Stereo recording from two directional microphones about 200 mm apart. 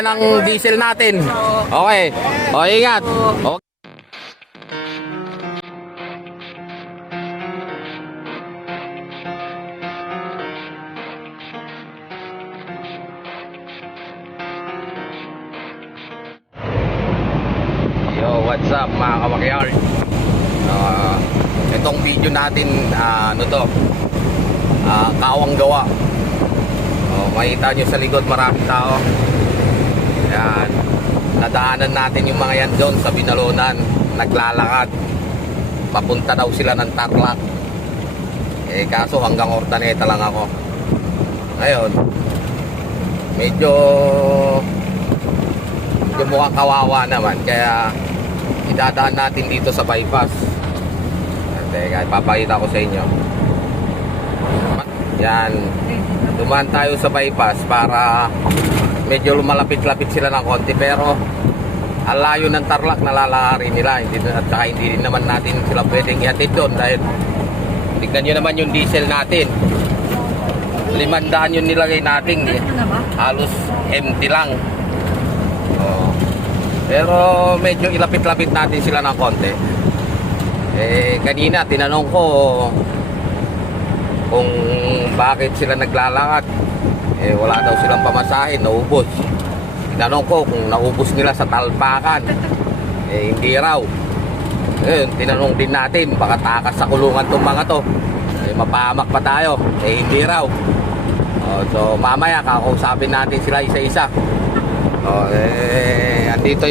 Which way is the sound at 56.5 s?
10° left (ahead or behind).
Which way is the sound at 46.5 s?
15° left (ahead or behind).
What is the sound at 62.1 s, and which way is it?
Speech, 10° left (ahead or behind).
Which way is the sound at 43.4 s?
15° left (ahead or behind).